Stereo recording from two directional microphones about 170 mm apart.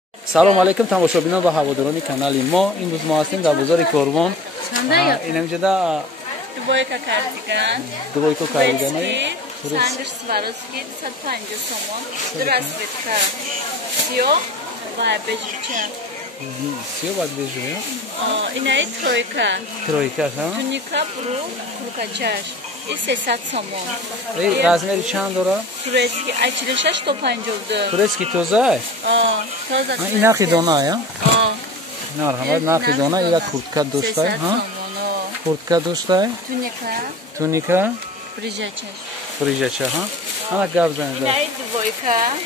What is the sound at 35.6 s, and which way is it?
Speech, 25° right (ahead or behind).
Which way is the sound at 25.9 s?
85° right.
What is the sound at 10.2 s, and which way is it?
A woman's voice, 65° right (ahead or behind).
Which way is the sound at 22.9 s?
90° right.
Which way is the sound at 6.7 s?
90° right.